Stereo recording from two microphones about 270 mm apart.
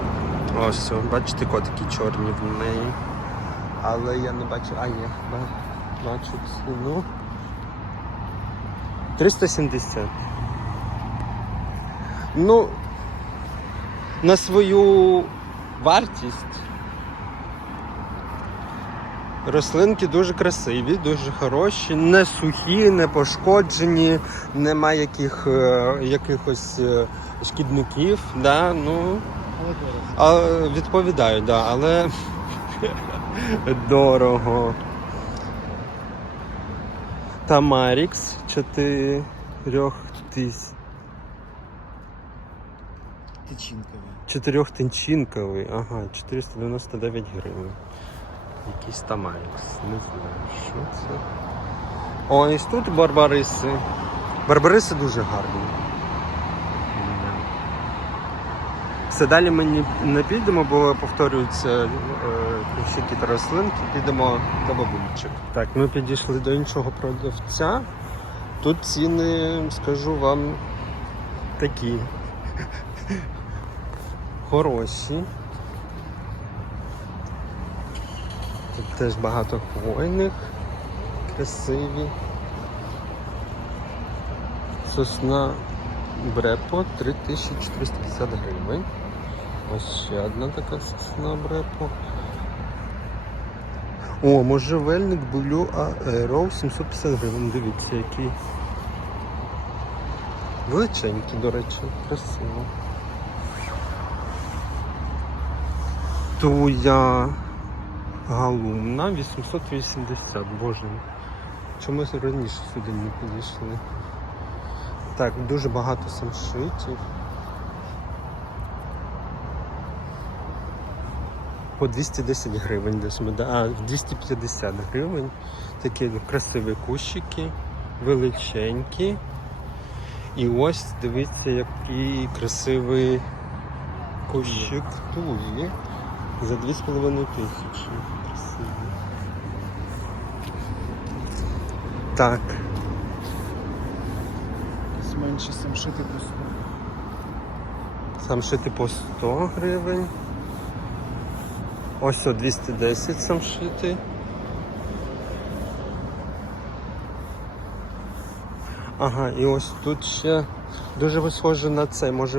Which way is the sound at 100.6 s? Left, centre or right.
Centre.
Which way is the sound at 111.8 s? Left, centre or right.
Centre.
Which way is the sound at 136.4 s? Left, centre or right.
Left.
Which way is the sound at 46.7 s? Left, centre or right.
Centre.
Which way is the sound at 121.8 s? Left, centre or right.
Centre.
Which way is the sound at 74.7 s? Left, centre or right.
Centre.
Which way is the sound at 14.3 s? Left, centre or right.
Centre.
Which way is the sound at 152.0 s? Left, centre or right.
Centre.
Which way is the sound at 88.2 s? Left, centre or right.
Centre.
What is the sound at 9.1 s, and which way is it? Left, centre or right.
Speech, centre.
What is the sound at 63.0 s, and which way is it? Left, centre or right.
Speech, centre.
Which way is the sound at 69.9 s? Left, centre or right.
Centre.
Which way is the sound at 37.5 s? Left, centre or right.
Centre.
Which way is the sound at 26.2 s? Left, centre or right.
Centre.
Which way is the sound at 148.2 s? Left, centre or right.
Centre.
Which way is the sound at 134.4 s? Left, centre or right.
Centre.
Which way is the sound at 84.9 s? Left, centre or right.
Left.